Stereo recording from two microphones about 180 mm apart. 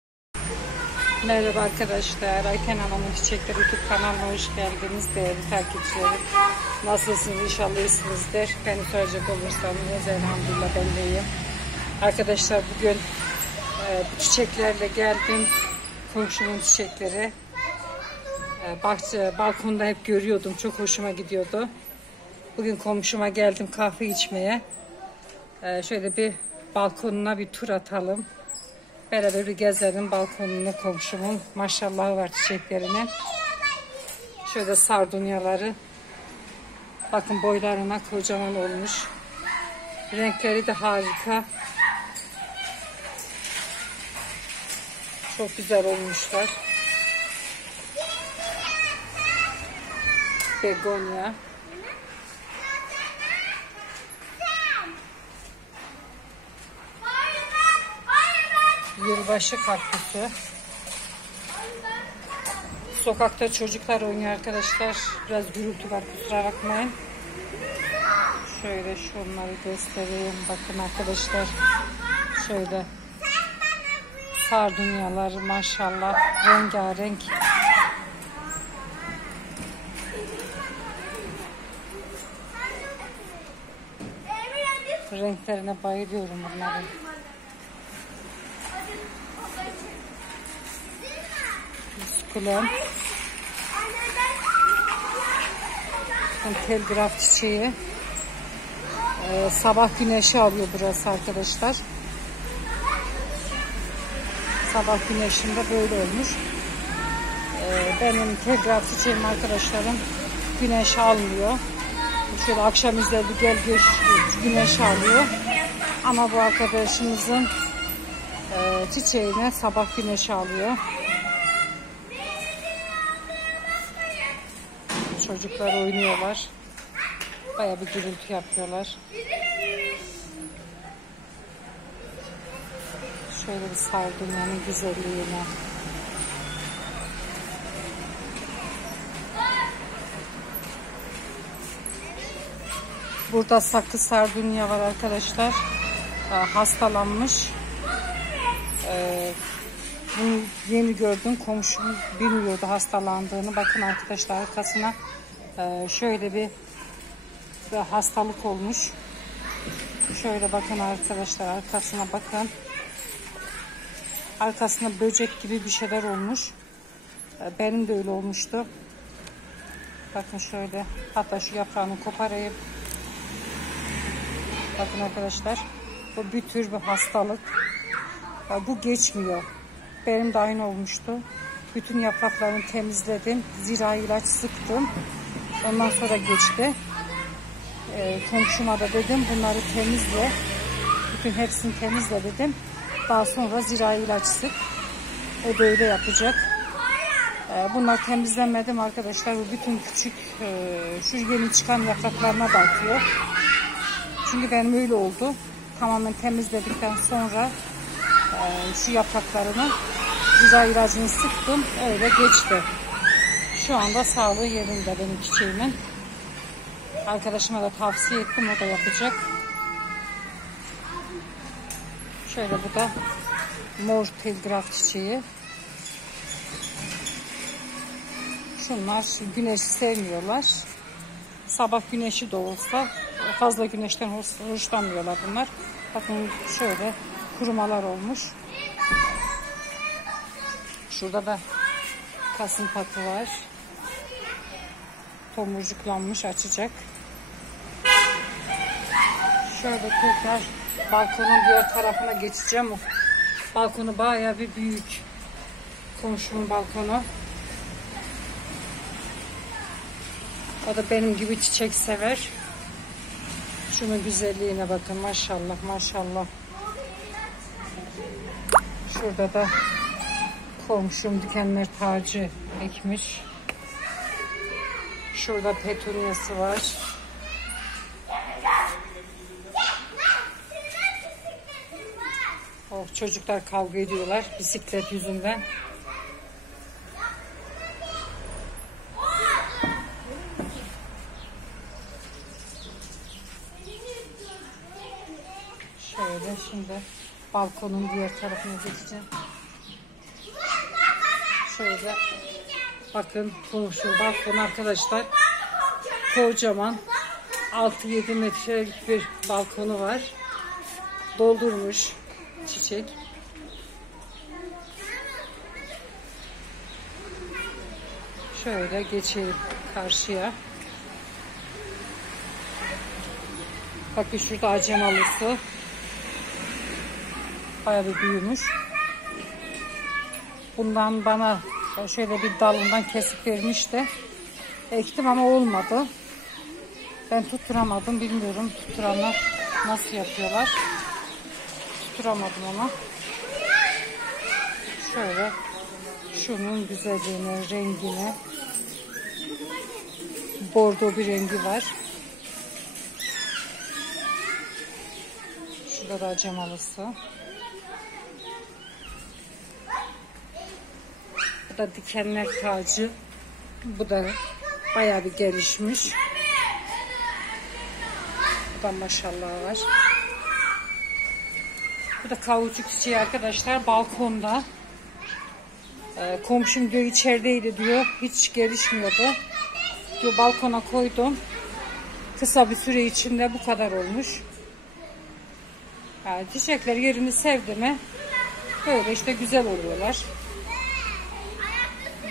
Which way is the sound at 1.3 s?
5° right (ahead or behind).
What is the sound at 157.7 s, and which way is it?
A woman's voice, 10° left (ahead or behind).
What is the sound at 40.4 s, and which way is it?
Speech, 5° left (ahead or behind).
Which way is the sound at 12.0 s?
5° right (ahead or behind).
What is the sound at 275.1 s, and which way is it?
Speech, centre (ahead or behind).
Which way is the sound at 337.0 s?
15° left (ahead or behind).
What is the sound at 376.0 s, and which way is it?
A woman's voice, 10° left (ahead or behind).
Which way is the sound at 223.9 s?
15° left (ahead or behind).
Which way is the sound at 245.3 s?
15° left (ahead or behind).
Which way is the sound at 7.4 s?
Centre (ahead or behind).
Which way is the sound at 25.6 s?
Centre (ahead or behind).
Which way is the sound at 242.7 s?
10° left (ahead or behind).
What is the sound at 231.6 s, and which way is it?
A woman's voice, 10° left (ahead or behind).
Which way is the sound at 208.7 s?
20° left (ahead or behind).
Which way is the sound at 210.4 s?
15° left (ahead or behind).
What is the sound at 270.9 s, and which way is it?
Speech, 20° left (ahead or behind).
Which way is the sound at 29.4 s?
Centre (ahead or behind).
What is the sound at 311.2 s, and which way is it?
Speech, 10° left (ahead or behind).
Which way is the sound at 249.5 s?
15° left (ahead or behind).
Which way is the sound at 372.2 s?
10° left (ahead or behind).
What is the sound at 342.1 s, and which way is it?
A child's voice, 10° left (ahead or behind).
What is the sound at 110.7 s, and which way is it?
A child's voice, 10° left (ahead or behind).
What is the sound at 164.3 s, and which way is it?
Speech, 15° left (ahead or behind).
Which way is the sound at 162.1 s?
10° left (ahead or behind).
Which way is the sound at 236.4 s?
15° left (ahead or behind).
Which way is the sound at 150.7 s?
15° left (ahead or behind).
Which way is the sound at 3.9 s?
5° right (ahead or behind).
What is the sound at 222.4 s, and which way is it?
A woman's voice, 10° left (ahead or behind).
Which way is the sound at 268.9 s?
20° left (ahead or behind).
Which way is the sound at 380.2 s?
5° left (ahead or behind).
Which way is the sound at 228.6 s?
20° left (ahead or behind).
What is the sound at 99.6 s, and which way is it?
A child's voice, 15° left (ahead or behind).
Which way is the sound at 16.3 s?
Centre (ahead or behind).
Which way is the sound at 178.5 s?
15° left (ahead or behind).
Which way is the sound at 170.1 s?
15° left (ahead or behind).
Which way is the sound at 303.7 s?
10° left (ahead or behind).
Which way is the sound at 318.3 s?
10° left (ahead or behind).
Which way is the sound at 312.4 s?
10° left (ahead or behind).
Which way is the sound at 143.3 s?
20° left (ahead or behind).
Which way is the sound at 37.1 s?
5° left (ahead or behind).